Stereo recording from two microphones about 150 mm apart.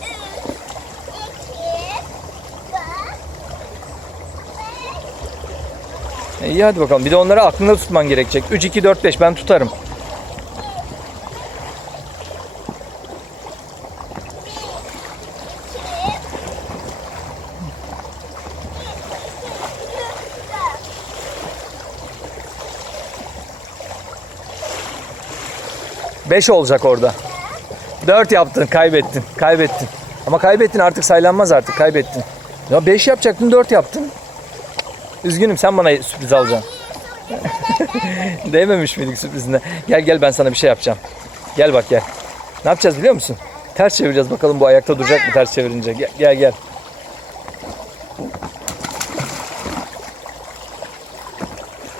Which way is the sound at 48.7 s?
Centre (ahead or behind).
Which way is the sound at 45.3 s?
15° right (ahead or behind).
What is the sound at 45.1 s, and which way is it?
Speech, centre (ahead or behind).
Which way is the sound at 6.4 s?
10° right (ahead or behind).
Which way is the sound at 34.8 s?
20° right (ahead or behind).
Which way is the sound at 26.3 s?
20° right (ahead or behind).